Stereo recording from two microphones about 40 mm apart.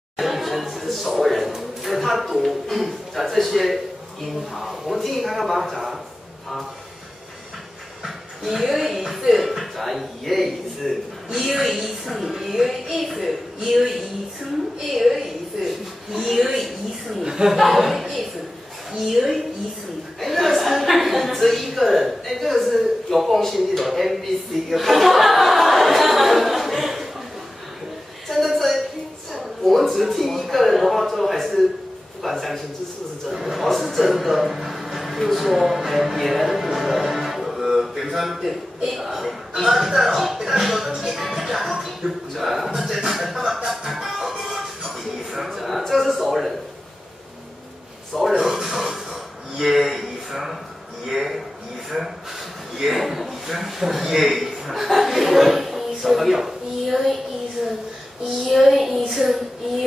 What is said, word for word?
女生是熟人，所以他读的这些音，好，我们听听看看吧。자，啊，이의 이승。자，이의 이승。이의 이승。이의 이승。이의 이승。이의 이승。이의 이승。이의 이승。이의 이승。哎，那个是只一个人，哎，这个是有共性那种 M B C 一个。真的这这，我们只听一个人的话，最后还是不敢相信这是不是真的，哦，是真的。就是说，哎，也能读的。그 뱅산 네. 아, 일단 어, 일단 이거 솔직히 자, 자, 这是熟人，熟人。이의 이승, 이의 이승, 이의 이승, 이의 이승. 小朋友。이의 이승, 이의 이승, 이의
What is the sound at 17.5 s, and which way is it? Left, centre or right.
Speech, centre.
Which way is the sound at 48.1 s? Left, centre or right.
Centre.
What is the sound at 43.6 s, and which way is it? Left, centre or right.
Music, centre.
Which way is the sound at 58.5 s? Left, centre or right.
Centre.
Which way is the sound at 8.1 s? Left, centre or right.
Centre.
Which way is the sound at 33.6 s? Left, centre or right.
Centre.